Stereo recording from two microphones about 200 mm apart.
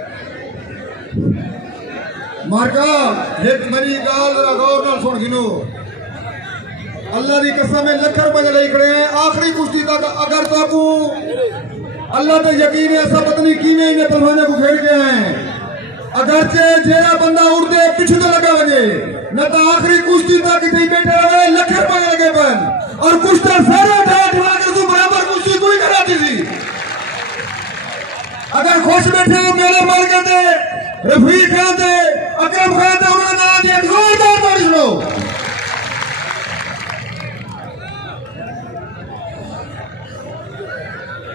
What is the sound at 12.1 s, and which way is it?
A man's voice, 30° right (ahead or behind).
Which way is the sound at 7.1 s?
30° right (ahead or behind).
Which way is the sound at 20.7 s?
25° right (ahead or behind).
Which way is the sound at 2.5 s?
25° right (ahead or behind).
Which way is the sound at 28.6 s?
25° right (ahead or behind).